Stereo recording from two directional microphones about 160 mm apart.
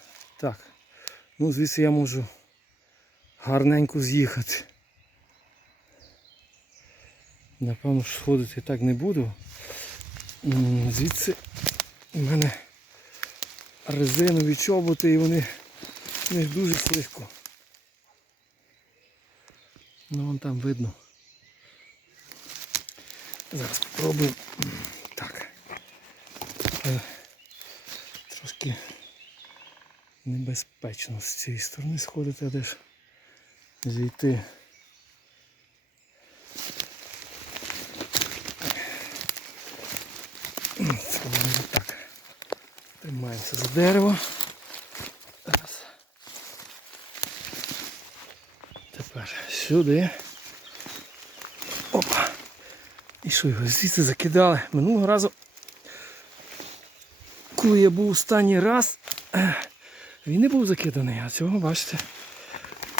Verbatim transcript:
Так, ну звідси я можу гарненько з'їхати. Напевно, сходити так не буду. Звідси у мене резинові чоботи і вони не дуже слизько. Ну вон там видно. Зараз спробую. Так. Трошки небезпечно з цієї сторони сходити, а де ж зійти. Так. Тримаємося за дерево. Раз. Тепер сюди. Опа. І що його звідси закидали? Минулого разу, коли я був останній раз, він не був закиданий, а цього, бачите,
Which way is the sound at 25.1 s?
15° left (ahead or behind).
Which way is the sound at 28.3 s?
25° left (ahead or behind).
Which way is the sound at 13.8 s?
10° left (ahead or behind).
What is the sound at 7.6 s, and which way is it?
Speech, 10° left (ahead or behind).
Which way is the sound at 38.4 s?
5° left (ahead or behind).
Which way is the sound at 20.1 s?
10° left (ahead or behind).